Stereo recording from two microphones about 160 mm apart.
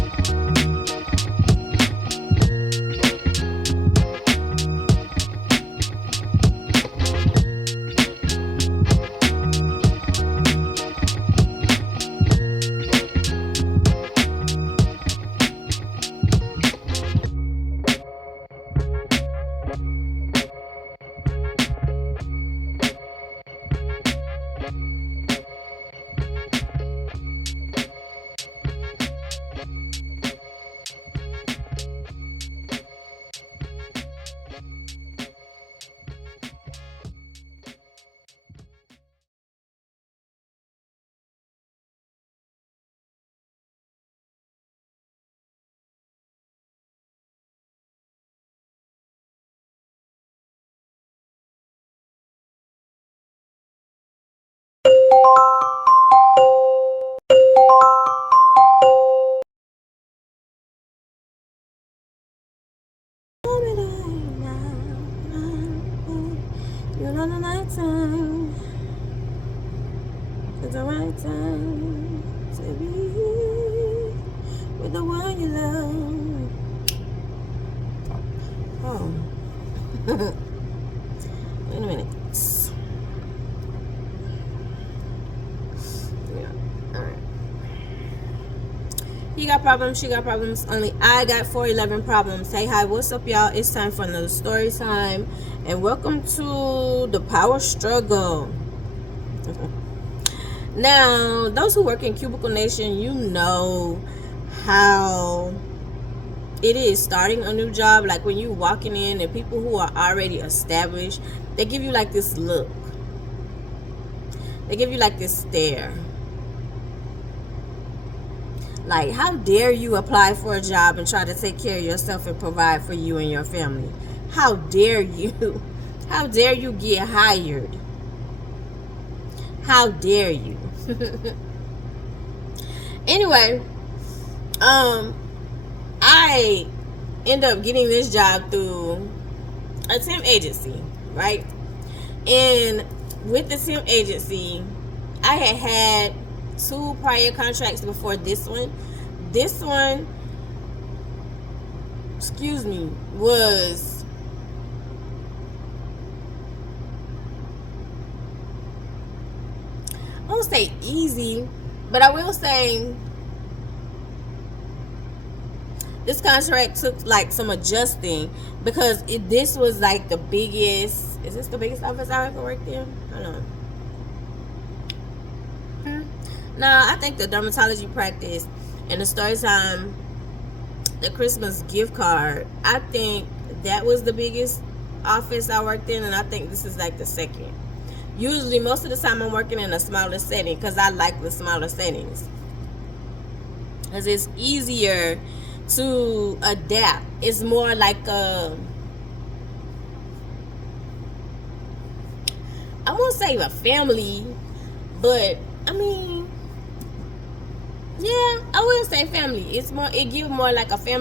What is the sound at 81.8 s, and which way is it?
Vehicle, 15° right (ahead or behind).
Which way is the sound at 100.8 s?
15° right (ahead or behind).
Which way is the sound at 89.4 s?
15° right (ahead or behind).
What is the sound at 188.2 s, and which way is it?
A woman's voice, 15° right (ahead or behind).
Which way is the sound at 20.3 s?
Centre (ahead or behind).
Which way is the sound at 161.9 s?
15° right (ahead or behind).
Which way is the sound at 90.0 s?
15° right (ahead or behind).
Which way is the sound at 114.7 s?
15° right (ahead or behind).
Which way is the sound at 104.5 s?
15° right (ahead or behind).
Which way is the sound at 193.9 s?
10° right (ahead or behind).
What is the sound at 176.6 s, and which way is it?
A woman's voice, 20° right (ahead or behind).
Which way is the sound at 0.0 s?
Centre (ahead or behind).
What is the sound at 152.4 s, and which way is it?
A woman's voice, 15° right (ahead or behind).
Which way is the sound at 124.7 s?
15° right (ahead or behind).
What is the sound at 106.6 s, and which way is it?
Speech, 15° right (ahead or behind).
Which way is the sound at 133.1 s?
15° right (ahead or behind).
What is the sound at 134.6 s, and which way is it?
A woman's voice, 15° right (ahead or behind).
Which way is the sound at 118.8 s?
10° right (ahead or behind).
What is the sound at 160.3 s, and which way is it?
A woman's voice, 15° right (ahead or behind).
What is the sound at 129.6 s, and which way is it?
Speech, 15° right (ahead or behind).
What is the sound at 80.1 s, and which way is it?
A woman's voice, 15° right (ahead or behind).